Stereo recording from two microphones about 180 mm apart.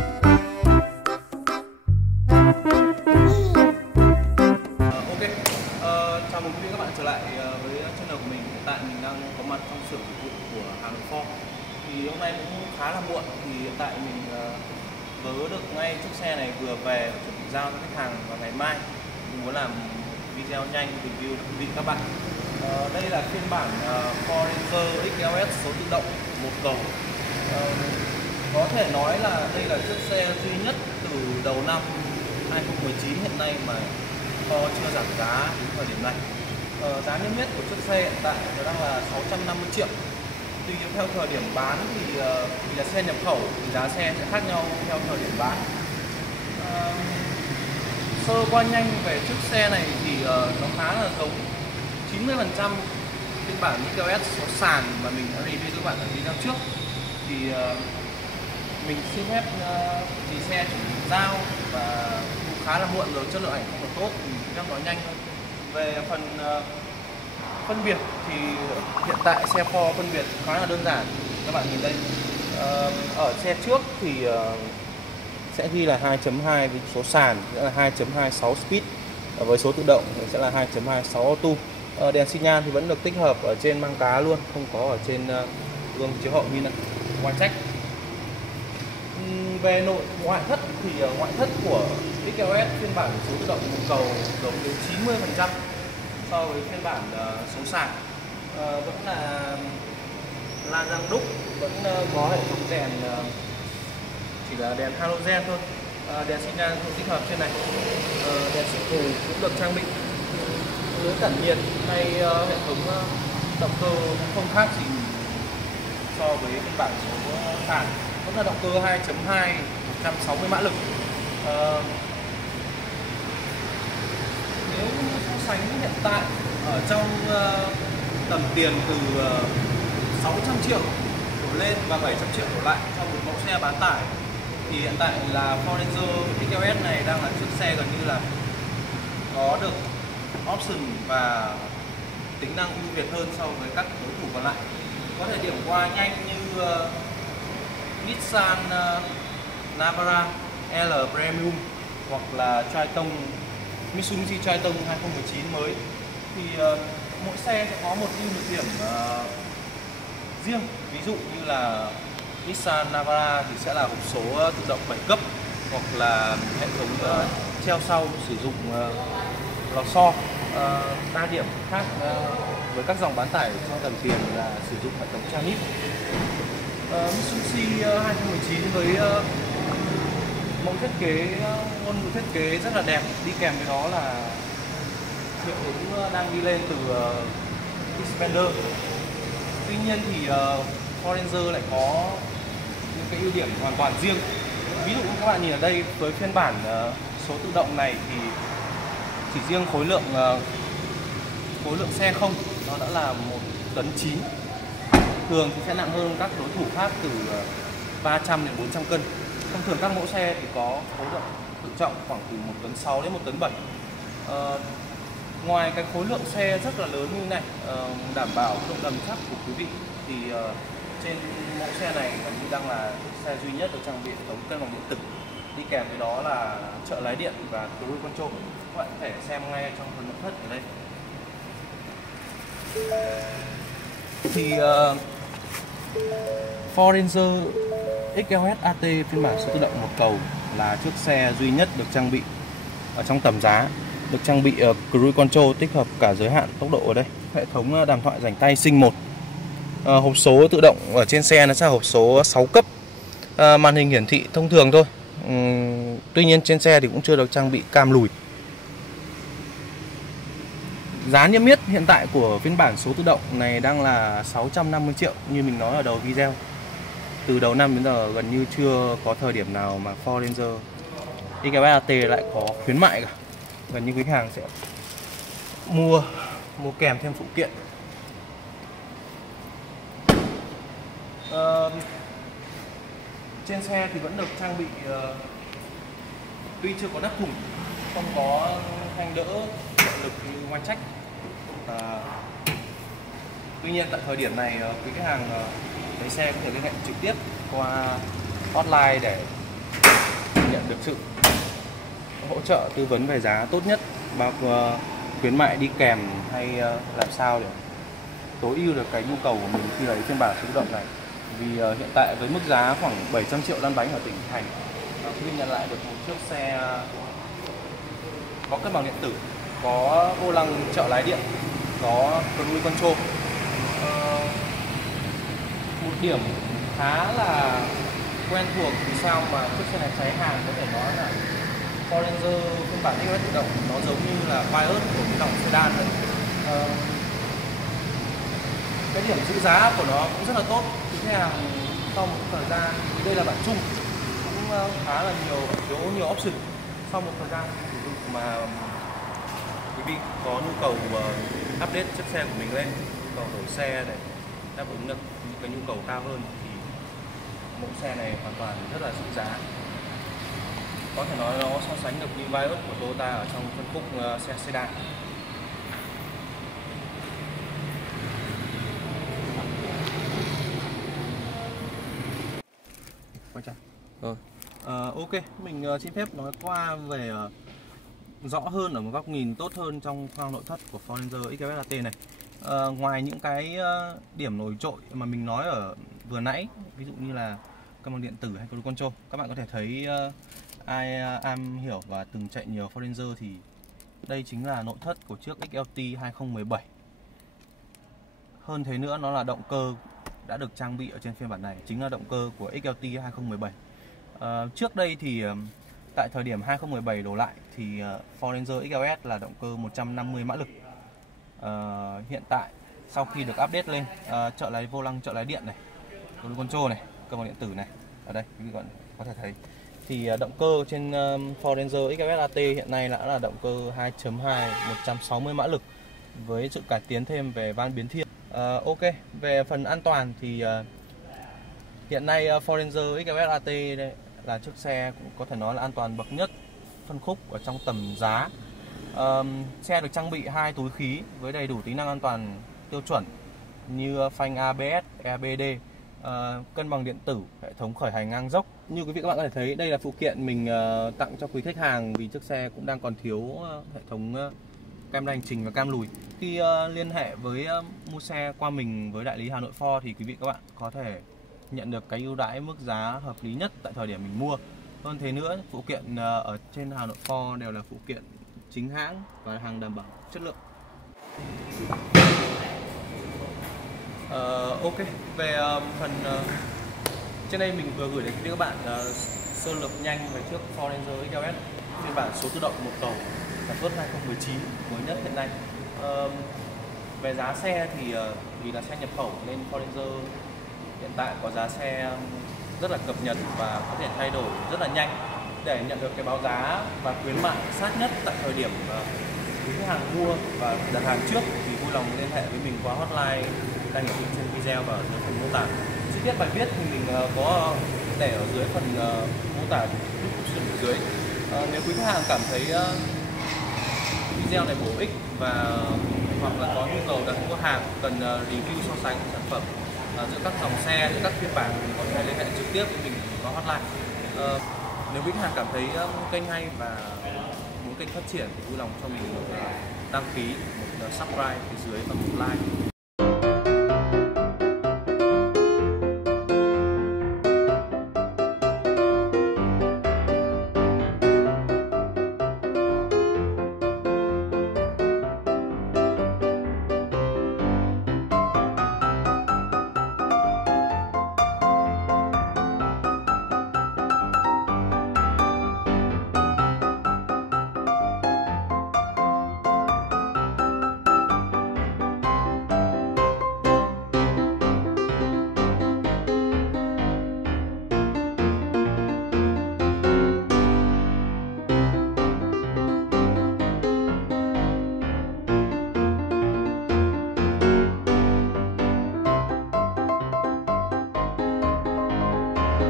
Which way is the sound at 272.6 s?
50° left (ahead or behind).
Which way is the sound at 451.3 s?
20° right (ahead or behind).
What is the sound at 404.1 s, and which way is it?
Speech, 40° right (ahead or behind).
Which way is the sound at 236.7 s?
50° left (ahead or behind).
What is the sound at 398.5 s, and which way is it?
Speech, 20° right (ahead or behind).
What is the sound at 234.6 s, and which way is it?
Speech, 25° left (ahead or behind).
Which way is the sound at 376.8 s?
25° right (ahead or behind).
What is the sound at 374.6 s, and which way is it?
Speech, 10° right (ahead or behind).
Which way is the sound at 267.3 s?
55° left (ahead or behind).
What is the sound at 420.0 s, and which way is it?
Speech, 40° right (ahead or behind).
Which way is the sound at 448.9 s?
20° right (ahead or behind).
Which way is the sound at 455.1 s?
35° right (ahead or behind).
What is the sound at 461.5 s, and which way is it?
Speech, 30° right (ahead or behind).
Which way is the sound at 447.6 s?
45° right (ahead or behind).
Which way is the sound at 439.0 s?
20° right (ahead or behind).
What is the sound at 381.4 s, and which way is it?
Speech, 35° right (ahead or behind).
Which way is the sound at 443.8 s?
15° right (ahead or behind).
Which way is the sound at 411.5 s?
35° right (ahead or behind).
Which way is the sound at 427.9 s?
60° right (ahead or behind).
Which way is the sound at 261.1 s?
65° left (ahead or behind).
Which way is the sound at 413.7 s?
35° right (ahead or behind).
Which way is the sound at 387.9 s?
50° right (ahead or behind).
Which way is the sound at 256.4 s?
25° left (ahead or behind).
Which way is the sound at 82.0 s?
30° right (ahead or behind).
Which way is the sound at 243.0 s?
50° left (ahead or behind).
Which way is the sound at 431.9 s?
55° right (ahead or behind).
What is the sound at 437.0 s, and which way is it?
Speech, 30° right (ahead or behind).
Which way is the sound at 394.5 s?
40° right (ahead or behind).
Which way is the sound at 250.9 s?
15° left (ahead or behind).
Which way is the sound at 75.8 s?
30° right (ahead or behind).